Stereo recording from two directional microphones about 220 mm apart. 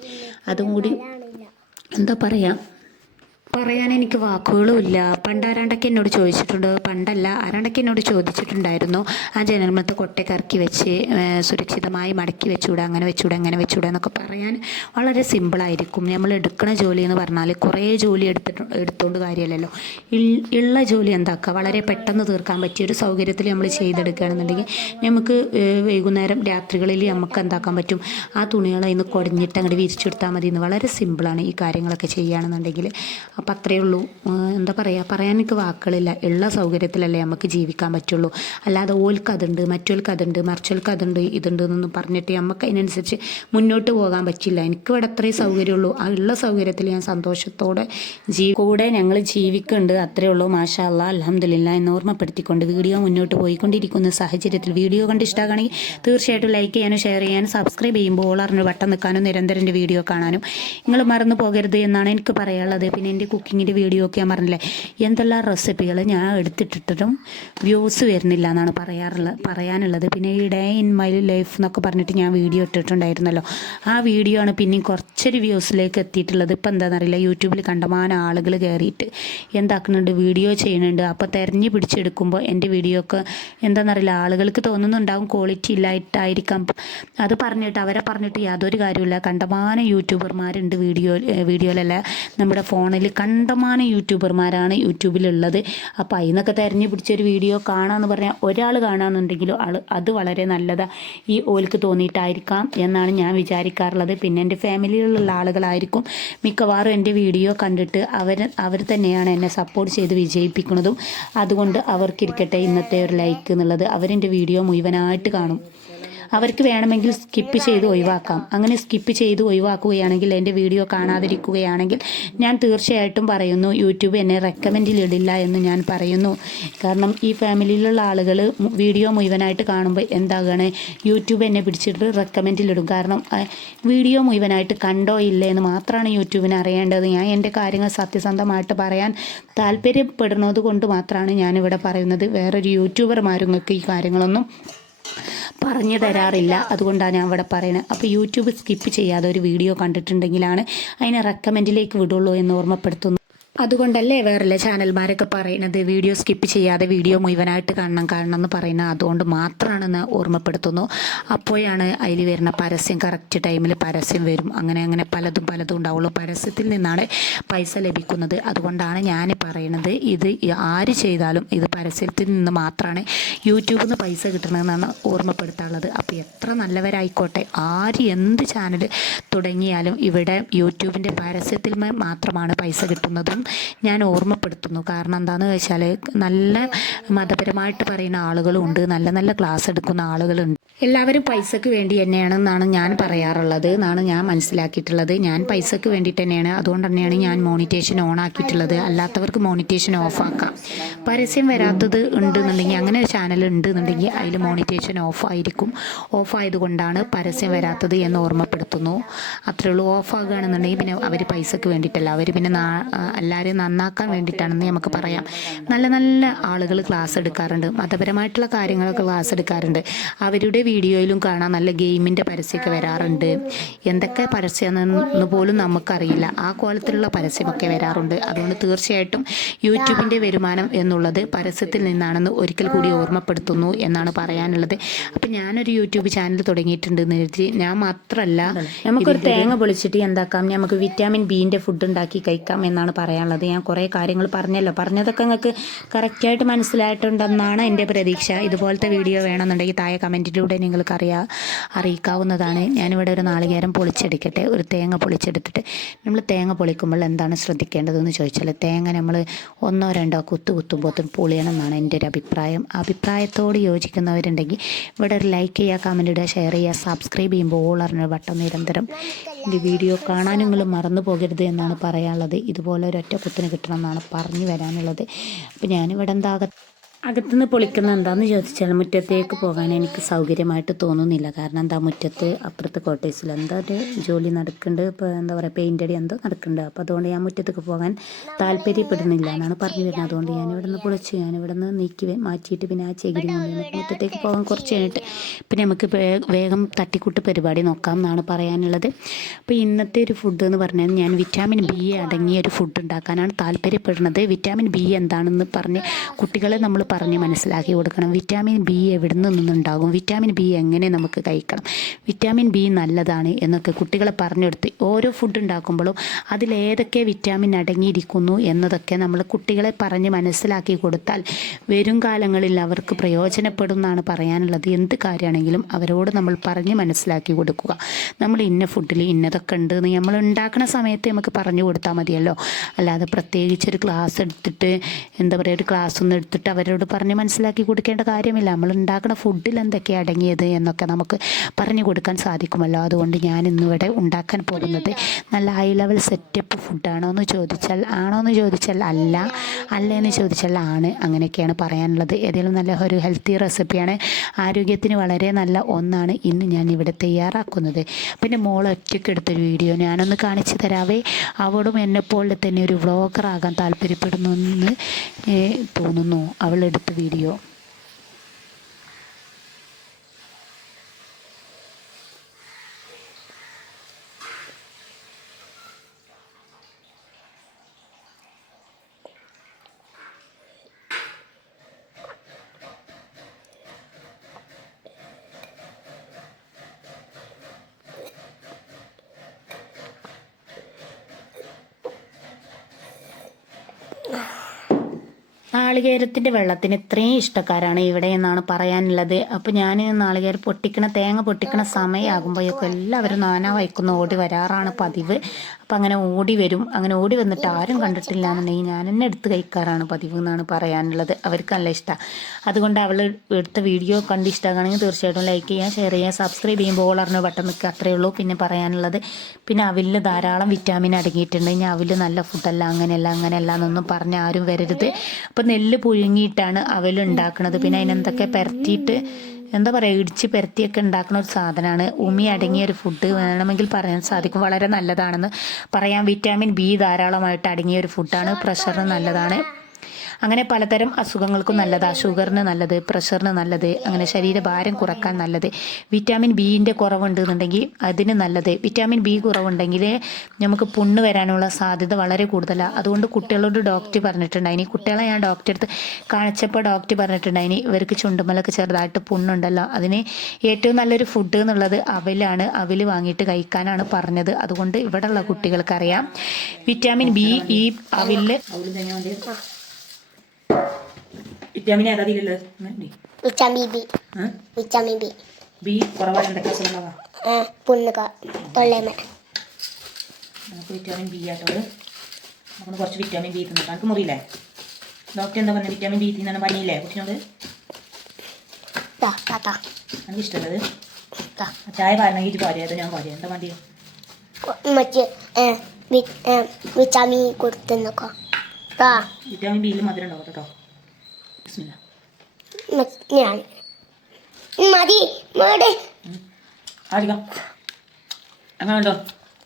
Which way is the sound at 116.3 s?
35° left (ahead or behind).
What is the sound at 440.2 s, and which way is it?
Speech, 35° left (ahead or behind).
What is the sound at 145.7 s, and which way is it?
A woman's voice, 40° left (ahead or behind).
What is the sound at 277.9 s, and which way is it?
Speech, 25° left (ahead or behind).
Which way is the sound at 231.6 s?
50° left (ahead or behind).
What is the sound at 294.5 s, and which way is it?
Speech, 40° left (ahead or behind).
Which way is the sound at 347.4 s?
50° left (ahead or behind).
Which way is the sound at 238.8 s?
30° left (ahead or behind).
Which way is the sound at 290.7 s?
30° left (ahead or behind).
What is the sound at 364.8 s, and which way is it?
Speech, 50° left (ahead or behind).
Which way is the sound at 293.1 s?
Centre (ahead or behind).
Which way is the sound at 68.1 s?
45° left (ahead or behind).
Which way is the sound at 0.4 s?
25° left (ahead or behind).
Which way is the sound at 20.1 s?
35° left (ahead or behind).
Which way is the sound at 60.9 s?
40° left (ahead or behind).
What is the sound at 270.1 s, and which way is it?
A woman's voice, 35° left (ahead or behind).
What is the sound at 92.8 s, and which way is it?
Speech, 45° left (ahead or behind).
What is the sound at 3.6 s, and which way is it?
A woman's voice, 45° left (ahead or behind).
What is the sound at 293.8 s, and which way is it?
Speech, 25° left (ahead or behind).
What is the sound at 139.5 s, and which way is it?
A woman's voice, 35° left (ahead or behind).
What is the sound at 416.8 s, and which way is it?
Speech, 30° left (ahead or behind).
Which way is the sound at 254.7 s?
45° left (ahead or behind).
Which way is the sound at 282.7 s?
25° left (ahead or behind).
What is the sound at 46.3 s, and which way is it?
Speech, 35° left (ahead or behind).